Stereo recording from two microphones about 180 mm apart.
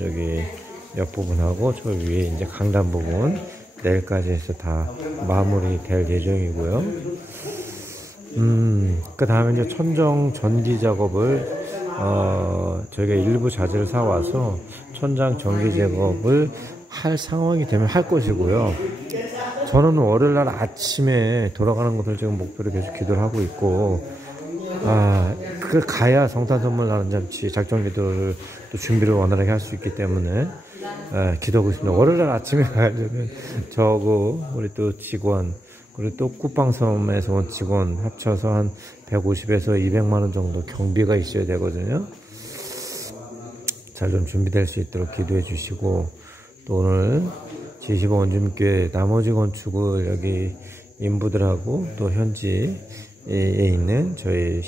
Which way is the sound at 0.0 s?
10° right (ahead or behind).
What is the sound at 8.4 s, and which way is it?
Speech, 20° right (ahead or behind).